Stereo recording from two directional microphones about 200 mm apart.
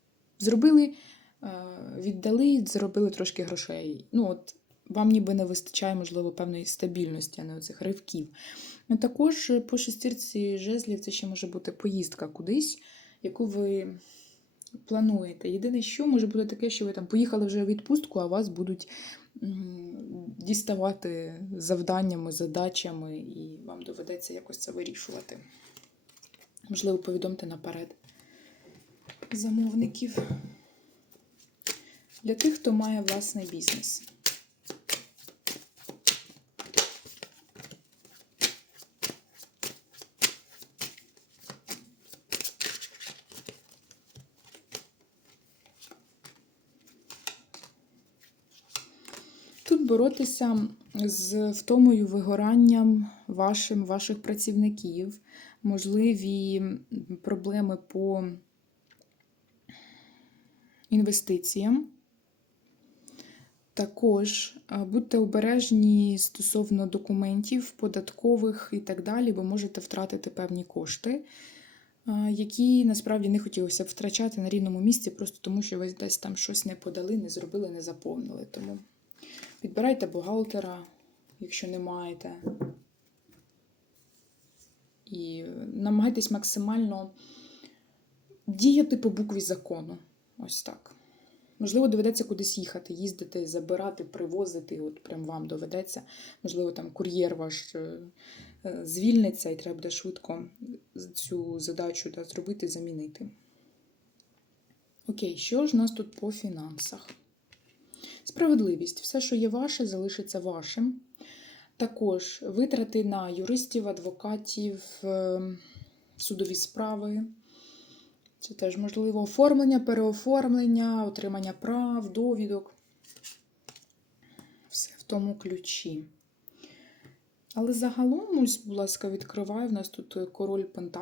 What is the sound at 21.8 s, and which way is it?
Speech, 15° left (ahead or behind).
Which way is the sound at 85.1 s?
25° left (ahead or behind).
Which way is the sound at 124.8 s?
40° left (ahead or behind).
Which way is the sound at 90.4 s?
30° left (ahead or behind).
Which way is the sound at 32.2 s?
40° left (ahead or behind).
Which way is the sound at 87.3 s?
35° left (ahead or behind).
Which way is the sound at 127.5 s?
40° left (ahead or behind).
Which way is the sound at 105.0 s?
30° left (ahead or behind).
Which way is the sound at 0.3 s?
15° left (ahead or behind).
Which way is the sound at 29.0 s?
40° left (ahead or behind).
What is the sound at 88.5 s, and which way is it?
Speech, 30° left (ahead or behind).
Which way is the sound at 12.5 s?
25° left (ahead or behind).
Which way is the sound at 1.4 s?
40° left (ahead or behind).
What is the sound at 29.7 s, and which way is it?
Speech, 40° left (ahead or behind).